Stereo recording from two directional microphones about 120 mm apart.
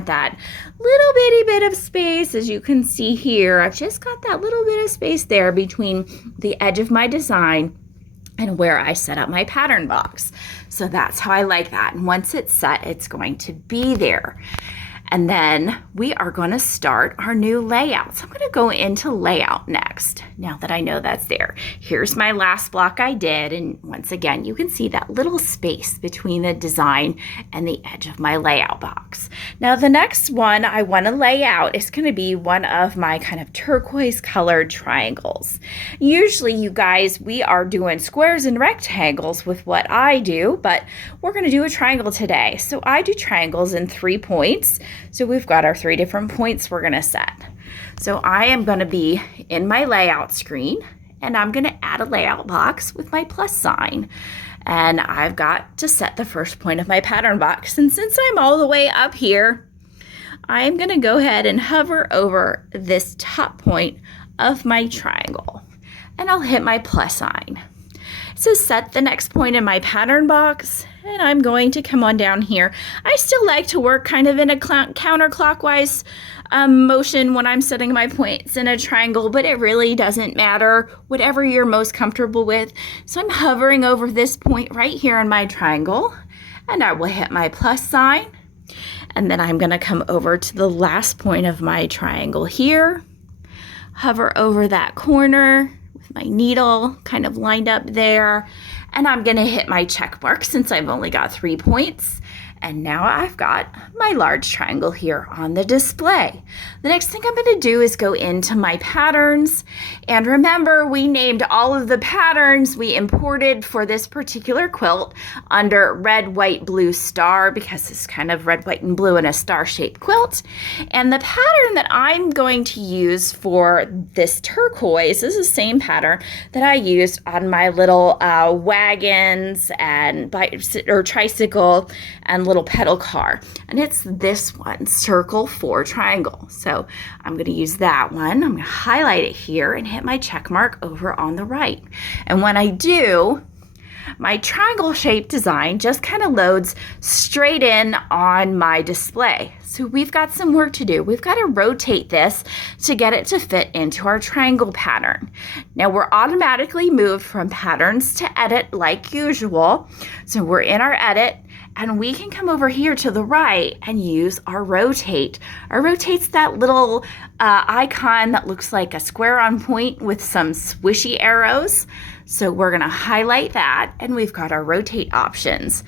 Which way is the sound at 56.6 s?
40° left (ahead or behind).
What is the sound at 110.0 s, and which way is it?
A woman's voice, 30° left (ahead or behind).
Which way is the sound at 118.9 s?
30° left (ahead or behind).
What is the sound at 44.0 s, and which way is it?
A woman's voice, 15° left (ahead or behind).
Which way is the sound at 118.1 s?
15° left (ahead or behind).